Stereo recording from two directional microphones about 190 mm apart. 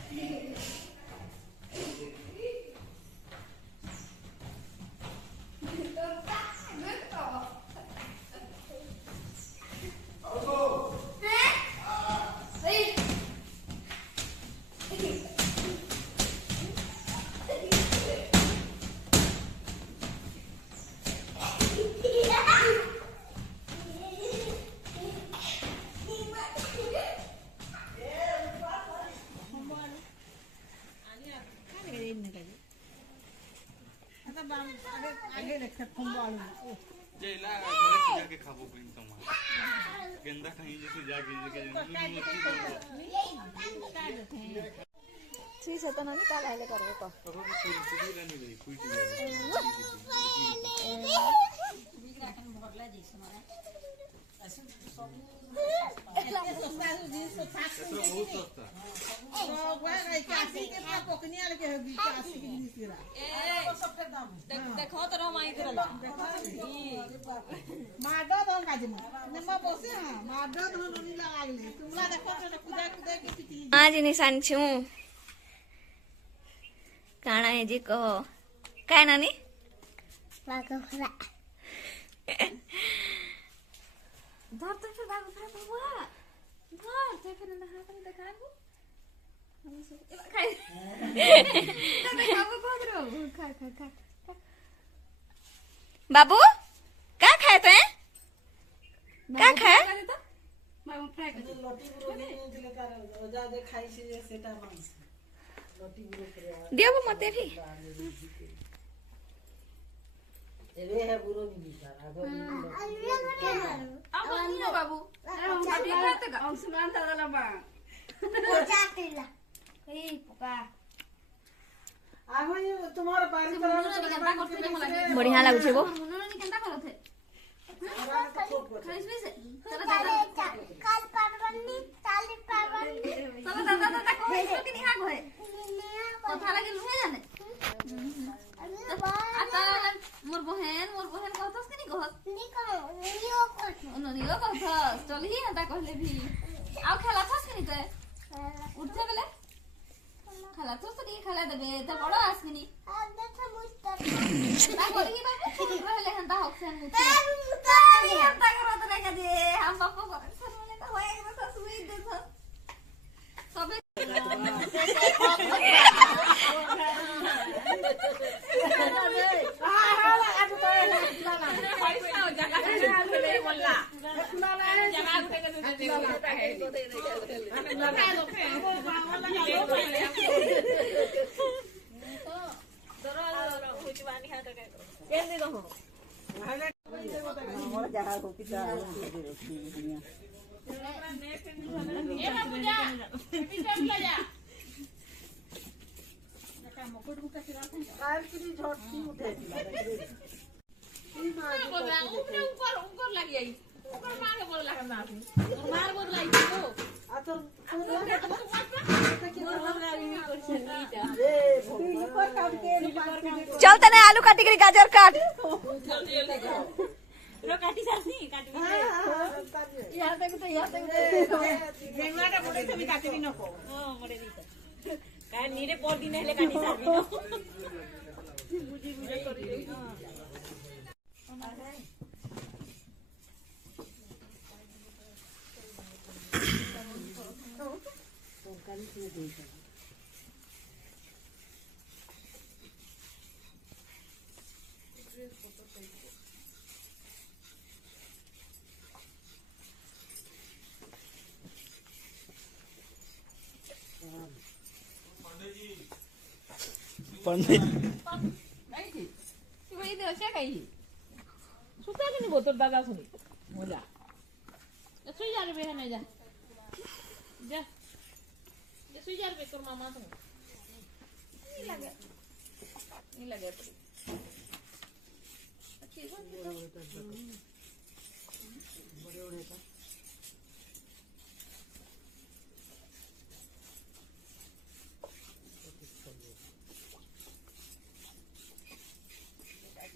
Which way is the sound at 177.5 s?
60° left (ahead or behind).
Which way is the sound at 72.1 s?
40° left (ahead or behind).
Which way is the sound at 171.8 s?
Centre (ahead or behind).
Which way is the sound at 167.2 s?
15° left (ahead or behind).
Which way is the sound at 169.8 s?
Centre (ahead or behind).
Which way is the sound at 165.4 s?
Centre (ahead or behind).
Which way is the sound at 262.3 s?
40° right (ahead or behind).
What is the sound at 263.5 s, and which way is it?
Wild animals, 15° right (ahead or behind).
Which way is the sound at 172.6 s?
20° left (ahead or behind).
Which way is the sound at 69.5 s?
45° left (ahead or behind).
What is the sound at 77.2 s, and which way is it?
A woman's voice, 5° right (ahead or behind).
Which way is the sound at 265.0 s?
20° right (ahead or behind).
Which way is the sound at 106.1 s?
Centre (ahead or behind).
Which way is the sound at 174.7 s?
20° left (ahead or behind).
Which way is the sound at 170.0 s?
15° left (ahead or behind).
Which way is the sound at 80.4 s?
15° left (ahead or behind).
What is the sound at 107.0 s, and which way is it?
A woman's voice, 20° right (ahead or behind).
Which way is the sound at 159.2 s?
15° right (ahead or behind).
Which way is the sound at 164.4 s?
40° left (ahead or behind).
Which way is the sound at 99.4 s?
5° left (ahead or behind).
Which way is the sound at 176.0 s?
60° left (ahead or behind).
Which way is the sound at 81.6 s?
Centre (ahead or behind).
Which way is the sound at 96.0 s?
Centre (ahead or behind).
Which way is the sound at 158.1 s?
20° right (ahead or behind).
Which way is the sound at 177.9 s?
35° left (ahead or behind).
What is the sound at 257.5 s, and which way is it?
Speech, 35° left (ahead or behind).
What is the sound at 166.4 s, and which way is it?
Chuckle, centre (ahead or behind).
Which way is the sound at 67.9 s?
35° left (ahead or behind).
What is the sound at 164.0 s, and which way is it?
Chatter, 40° left (ahead or behind).